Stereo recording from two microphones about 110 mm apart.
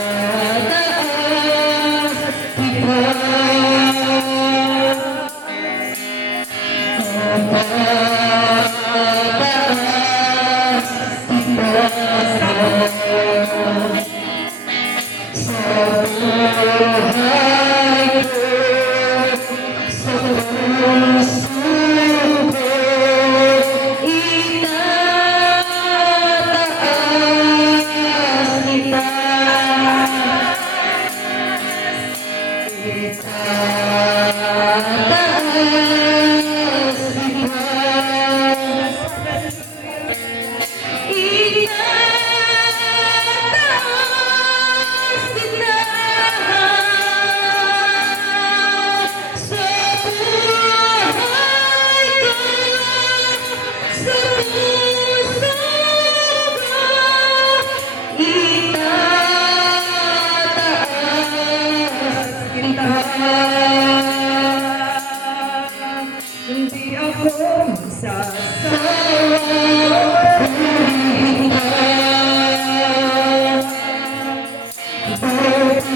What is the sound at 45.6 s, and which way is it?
Music, 20° left (ahead or behind).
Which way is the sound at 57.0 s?
20° left (ahead or behind).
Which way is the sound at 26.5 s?
20° left (ahead or behind).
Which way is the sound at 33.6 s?
20° left (ahead or behind).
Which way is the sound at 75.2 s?
20° left (ahead or behind).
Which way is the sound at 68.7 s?
20° left (ahead or behind).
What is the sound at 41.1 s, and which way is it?
Music, 20° left (ahead or behind).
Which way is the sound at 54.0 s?
20° left (ahead or behind).